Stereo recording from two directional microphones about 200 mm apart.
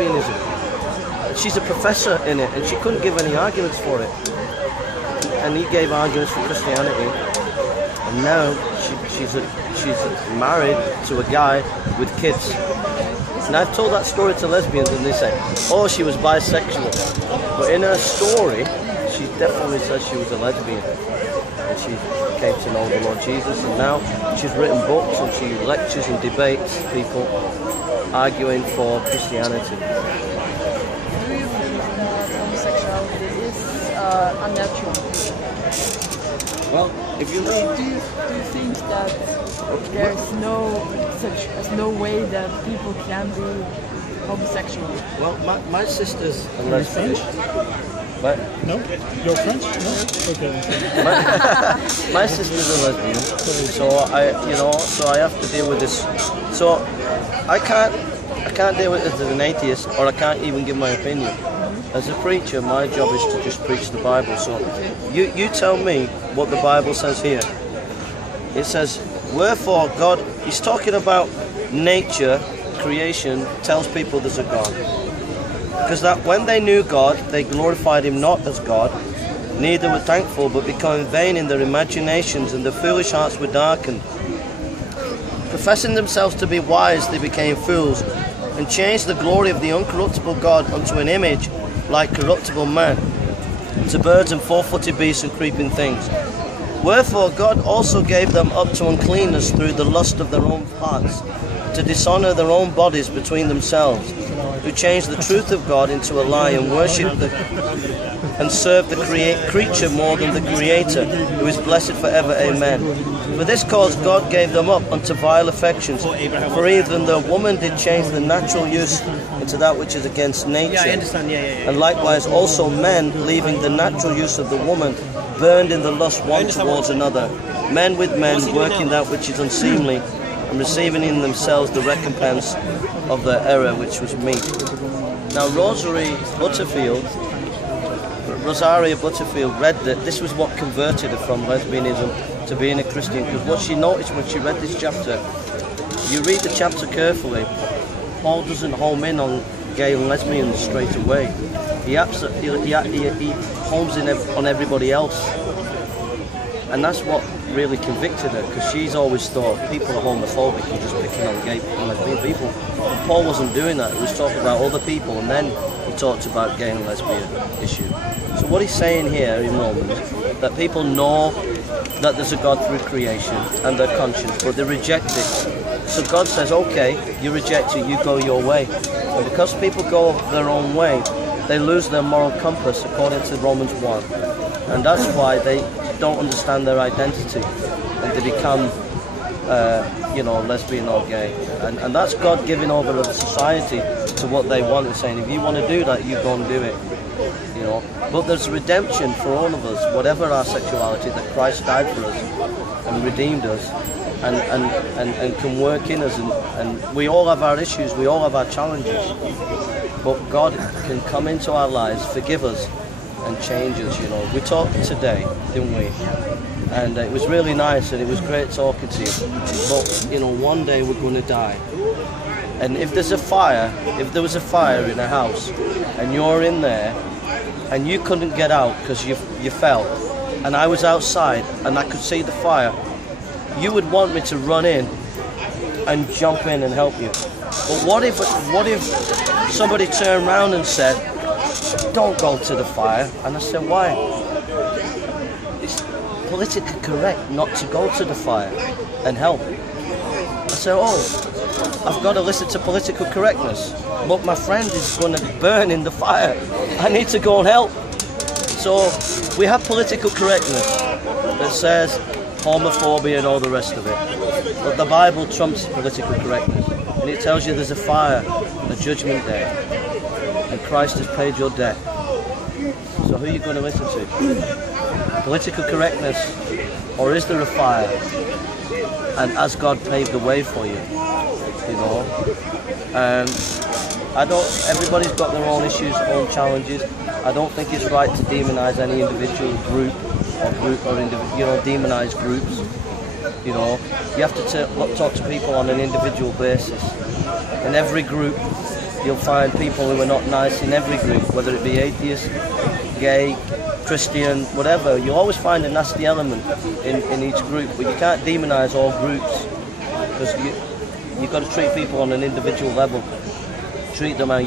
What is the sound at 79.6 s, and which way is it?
Speech, centre (ahead or behind).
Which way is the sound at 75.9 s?
5° left (ahead or behind).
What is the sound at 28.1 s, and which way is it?
Speech, 10° left (ahead or behind).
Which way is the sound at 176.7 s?
5° left (ahead or behind).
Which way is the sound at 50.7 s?
55° left (ahead or behind).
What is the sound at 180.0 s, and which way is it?
Speech, 10° left (ahead or behind).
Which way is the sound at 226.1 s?
5° left (ahead or behind).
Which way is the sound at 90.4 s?
5° left (ahead or behind).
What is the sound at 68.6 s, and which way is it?
Speech, centre (ahead or behind).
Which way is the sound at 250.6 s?
Centre (ahead or behind).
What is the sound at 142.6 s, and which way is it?
A man's voice, 5° left (ahead or behind).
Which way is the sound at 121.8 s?
15° left (ahead or behind).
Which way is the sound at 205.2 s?
5° left (ahead or behind).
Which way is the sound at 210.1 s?
10° left (ahead or behind).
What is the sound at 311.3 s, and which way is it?
Speech, 5° right (ahead or behind).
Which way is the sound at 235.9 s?
10° left (ahead or behind).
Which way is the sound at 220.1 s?
45° right (ahead or behind).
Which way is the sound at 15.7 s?
Centre (ahead or behind).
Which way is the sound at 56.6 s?
5° left (ahead or behind).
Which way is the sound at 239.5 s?
5° left (ahead or behind).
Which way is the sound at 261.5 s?
5° left (ahead or behind).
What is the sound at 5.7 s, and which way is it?
Speech, 10° left (ahead or behind).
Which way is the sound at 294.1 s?
5° left (ahead or behind).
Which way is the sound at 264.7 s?
5° left (ahead or behind).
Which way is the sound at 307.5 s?
5° left (ahead or behind).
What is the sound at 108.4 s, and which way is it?
Speech, 5° left (ahead or behind).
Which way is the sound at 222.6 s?
Centre (ahead or behind).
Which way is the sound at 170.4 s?
5° left (ahead or behind).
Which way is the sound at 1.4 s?
5° left (ahead or behind).